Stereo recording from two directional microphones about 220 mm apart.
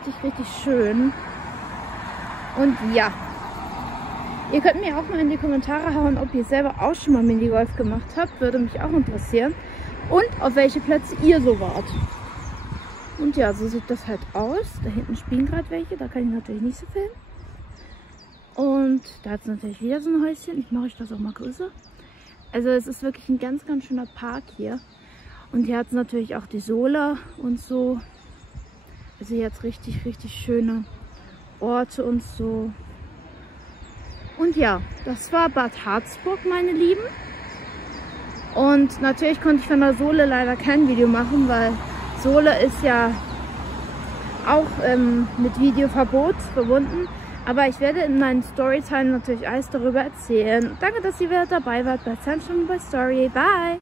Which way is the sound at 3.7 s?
25° left (ahead or behind).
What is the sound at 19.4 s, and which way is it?
Speech, 5° left (ahead or behind).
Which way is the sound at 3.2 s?
15° left (ahead or behind).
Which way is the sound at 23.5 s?
15° right (ahead or behind).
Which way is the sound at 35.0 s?
15° left (ahead or behind).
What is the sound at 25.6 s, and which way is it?
Speech, centre (ahead or behind).